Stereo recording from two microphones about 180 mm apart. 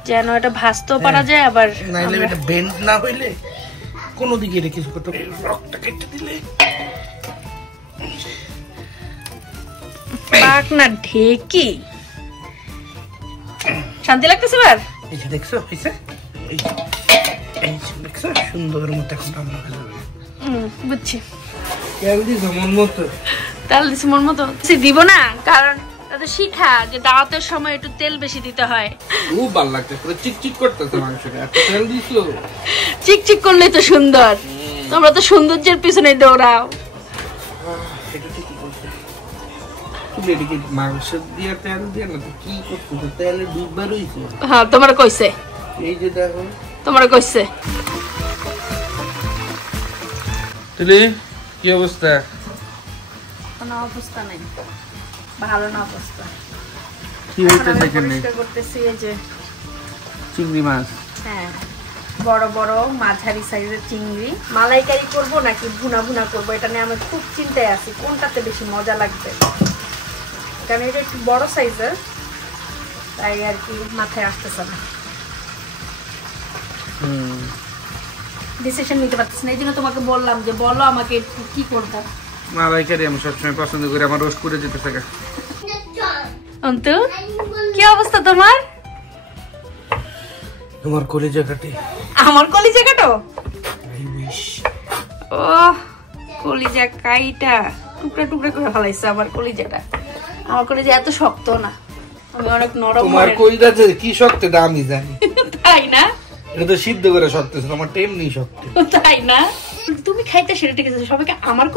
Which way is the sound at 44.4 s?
5° right (ahead or behind).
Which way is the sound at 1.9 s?
20° right (ahead or behind).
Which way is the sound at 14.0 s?
5° left (ahead or behind).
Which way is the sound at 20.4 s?
Centre (ahead or behind).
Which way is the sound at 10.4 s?
Centre (ahead or behind).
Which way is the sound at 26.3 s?
10° left (ahead or behind).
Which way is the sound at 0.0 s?
Centre (ahead or behind).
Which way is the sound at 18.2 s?
10° right (ahead or behind).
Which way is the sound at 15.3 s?
20° right (ahead or behind).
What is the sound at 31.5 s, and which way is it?
A woman's voice, 5° right (ahead or behind).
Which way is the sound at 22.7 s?
5° left (ahead or behind).